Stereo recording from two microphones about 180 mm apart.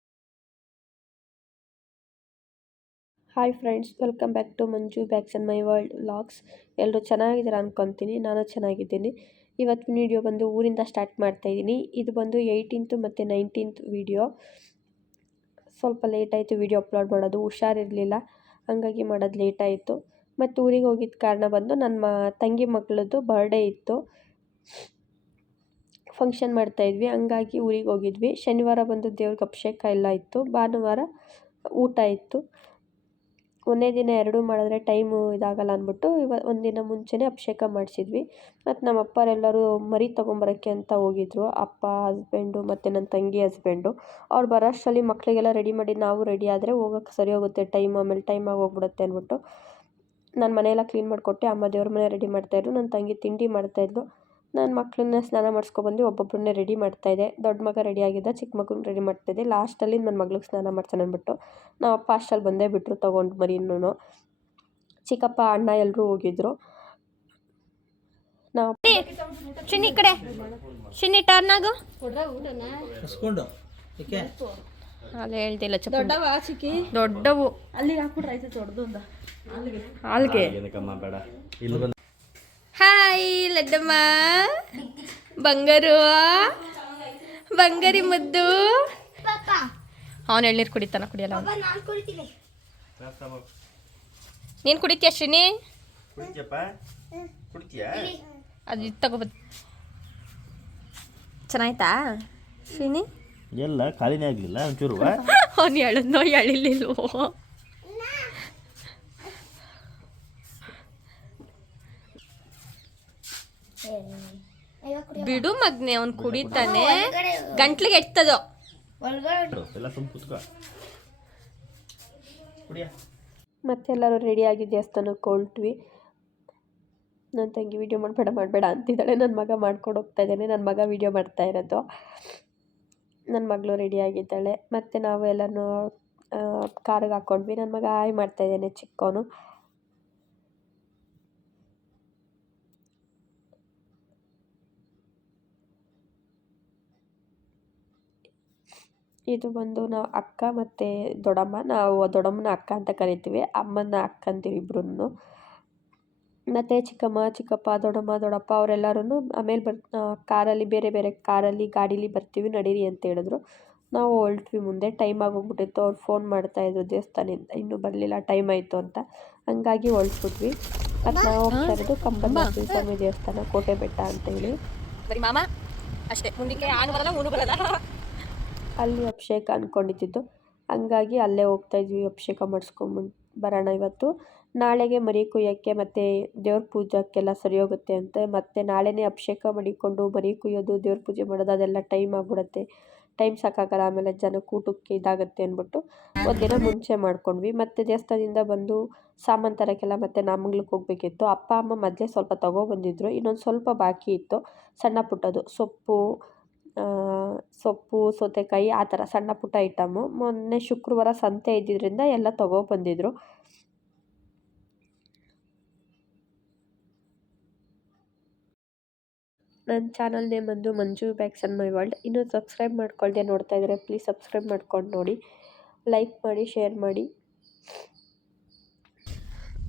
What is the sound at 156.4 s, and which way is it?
A woman's voice, 10° right (ahead or behind).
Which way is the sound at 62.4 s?
15° right (ahead or behind).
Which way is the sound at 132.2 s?
5° right (ahead or behind).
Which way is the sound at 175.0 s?
30° left (ahead or behind).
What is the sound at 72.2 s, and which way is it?
A woman's voice, 40° left (ahead or behind).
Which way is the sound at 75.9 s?
35° right (ahead or behind).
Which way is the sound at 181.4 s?
Centre (ahead or behind).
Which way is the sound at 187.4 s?
Centre (ahead or behind).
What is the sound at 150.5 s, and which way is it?
A woman's voice, centre (ahead or behind).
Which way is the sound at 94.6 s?
Centre (ahead or behind).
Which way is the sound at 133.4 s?
20° right (ahead or behind).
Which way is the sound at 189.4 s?
10° right (ahead or behind).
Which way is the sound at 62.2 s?
Centre (ahead or behind).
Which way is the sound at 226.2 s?
5° right (ahead or behind).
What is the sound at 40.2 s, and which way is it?
A woman's voice, 20° right (ahead or behind).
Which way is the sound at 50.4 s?
10° right (ahead or behind).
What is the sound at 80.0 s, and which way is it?
Speech, 10° left (ahead or behind).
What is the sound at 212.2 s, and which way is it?
A woman's voice, 5° left (ahead or behind).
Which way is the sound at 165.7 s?
Centre (ahead or behind).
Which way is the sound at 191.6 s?
10° right (ahead or behind).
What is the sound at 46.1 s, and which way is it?
Speech, 10° right (ahead or behind).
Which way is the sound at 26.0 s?
Centre (ahead or behind).